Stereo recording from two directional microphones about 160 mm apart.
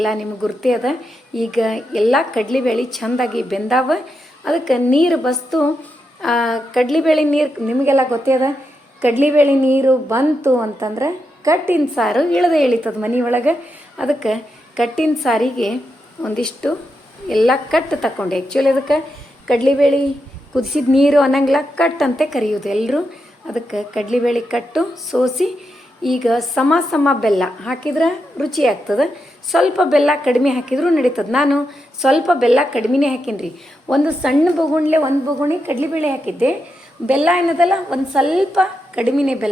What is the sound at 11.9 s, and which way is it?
Speech, centre (ahead or behind).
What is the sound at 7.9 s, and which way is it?
A woman's voice, 15° right (ahead or behind).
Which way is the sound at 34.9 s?
15° right (ahead or behind).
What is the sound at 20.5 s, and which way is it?
A woman's voice, centre (ahead or behind).